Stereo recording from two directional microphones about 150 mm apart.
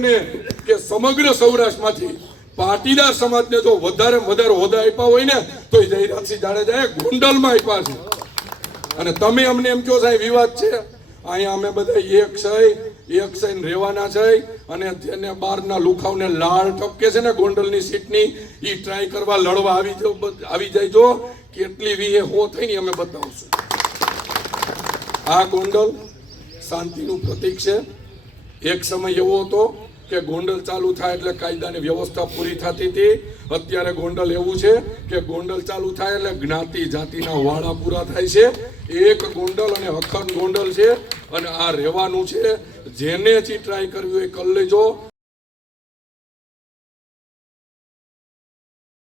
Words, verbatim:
કે સમગ્ર સૌરાષ્ટ્રમાંથી પાટીદાર સમાજને જો વધારે વધારે હોદ્દા આપ્યા હોય ને તો એ જયરાજસિંહ જાડેજાએ ગોંડલમાં આપ્યા છે. અને તમે અમને એમ કહો સાહેબ વિવાદ છે, અહીંયા અમે બધા એક છે, એક છે રહેવાના છે. અને જેને બારના લુખાવને લાળ ટપકે છે ને ગોંડલની સીટની એ ટ્રાય કરવા લડવા આવી આવી જાય જો કેટલી વીએ હો થઈને અમે બતાવશું. આ ગોંડલ શાંતિનું પ્રતીક છે. એક સમય એવો હતો કે ગોંડલ ચાલુ થાય એટલે કાયદાની વ્યવસ્થા પૂરી થતી હતી. અત્યારે ગોંડલ એવું છે કે ગોંડલ ચાલુ થાય એટલે જ્ઞાતિ જાતિના વાળા પૂરા થાય છે. એક ગોંડલ અને અખંડ ગોંડલ છે અને આ રહેવાનું છે. જેને જ ટ્રાય કરવી હોય કરી લેજો.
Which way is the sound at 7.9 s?
50° left (ahead or behind).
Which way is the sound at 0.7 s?
5° left (ahead or behind).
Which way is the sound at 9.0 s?
10° left (ahead or behind).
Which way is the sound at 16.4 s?
5° left (ahead or behind).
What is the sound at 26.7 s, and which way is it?
A man's voice, 5° left (ahead or behind).